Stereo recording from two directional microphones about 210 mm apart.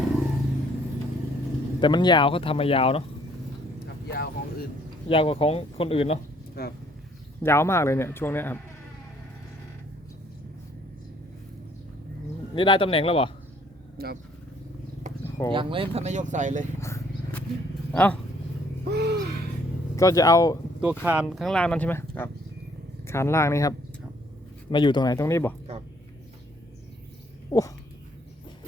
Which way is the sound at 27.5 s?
15° left (ahead or behind).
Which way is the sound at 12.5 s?
25° left (ahead or behind).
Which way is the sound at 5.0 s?
25° left (ahead or behind).